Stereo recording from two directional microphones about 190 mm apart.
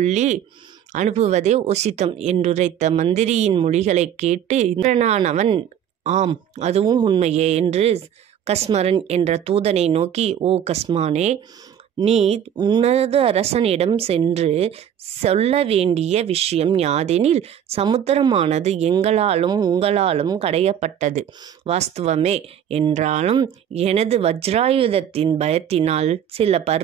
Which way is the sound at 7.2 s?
35° right (ahead or behind).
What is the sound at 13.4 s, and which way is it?
Speech, 35° right (ahead or behind).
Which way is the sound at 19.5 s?
20° right (ahead or behind).